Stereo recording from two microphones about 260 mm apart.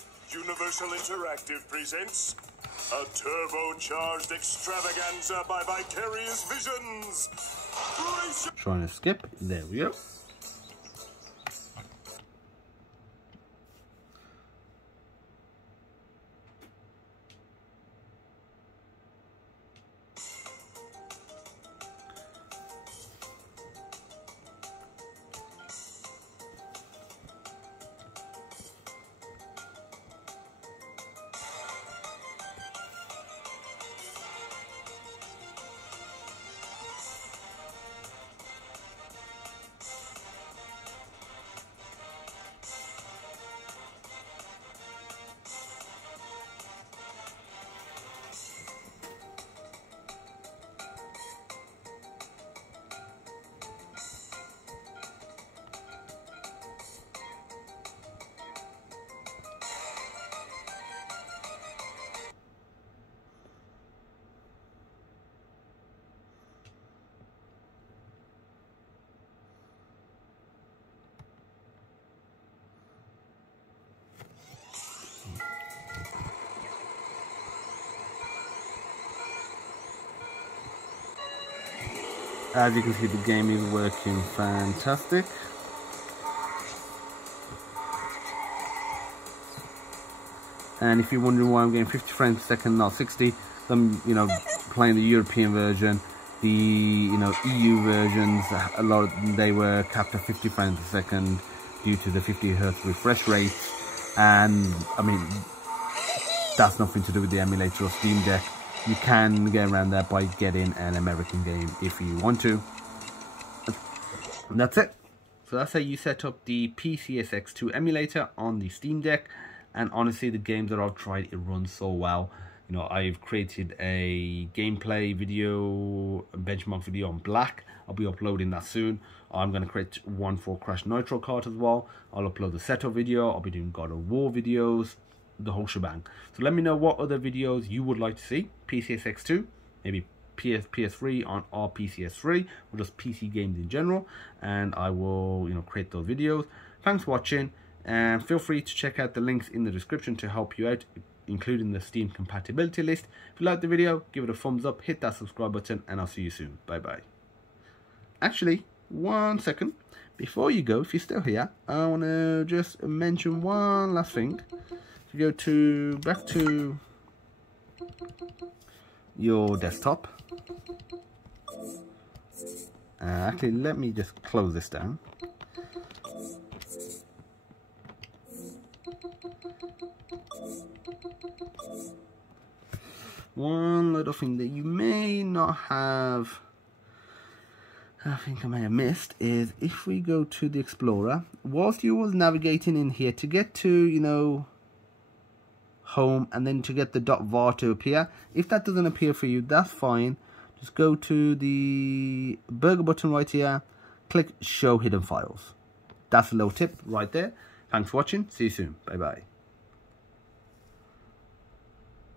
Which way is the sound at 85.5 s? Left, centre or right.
Right.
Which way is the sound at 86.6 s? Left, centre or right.
Right.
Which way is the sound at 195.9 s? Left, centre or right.
Centre.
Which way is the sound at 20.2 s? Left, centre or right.
Centre.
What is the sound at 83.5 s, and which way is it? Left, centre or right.
Speech, right.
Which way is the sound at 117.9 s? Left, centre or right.
Centre.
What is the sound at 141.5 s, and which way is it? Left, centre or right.
Speech, centre.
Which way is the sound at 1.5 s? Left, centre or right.
Right.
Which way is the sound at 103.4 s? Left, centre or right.
Centre.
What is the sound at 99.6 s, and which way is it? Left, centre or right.
Speech, centre.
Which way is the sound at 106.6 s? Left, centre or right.
Centre.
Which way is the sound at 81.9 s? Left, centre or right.
Centre.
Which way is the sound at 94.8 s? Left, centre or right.
Centre.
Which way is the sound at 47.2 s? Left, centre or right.
Right.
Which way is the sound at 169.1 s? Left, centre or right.
Centre.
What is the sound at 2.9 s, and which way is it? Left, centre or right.
Speech, centre.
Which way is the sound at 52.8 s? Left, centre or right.
Centre.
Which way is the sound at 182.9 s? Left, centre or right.
Centre.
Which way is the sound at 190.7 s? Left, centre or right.
Centre.